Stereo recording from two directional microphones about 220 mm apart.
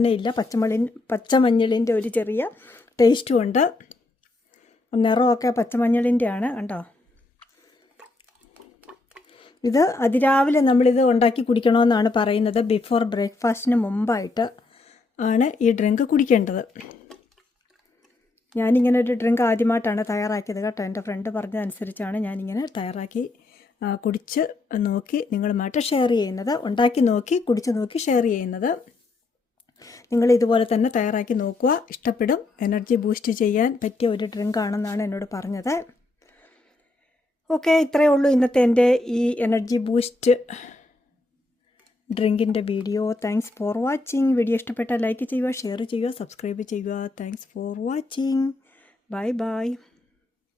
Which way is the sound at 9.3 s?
20° left (ahead or behind).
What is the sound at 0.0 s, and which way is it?
A woman's voice, 25° left (ahead or behind).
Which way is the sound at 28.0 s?
35° left (ahead or behind).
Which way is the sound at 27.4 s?
15° left (ahead or behind).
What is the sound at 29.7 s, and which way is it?
Speech, 15° left (ahead or behind).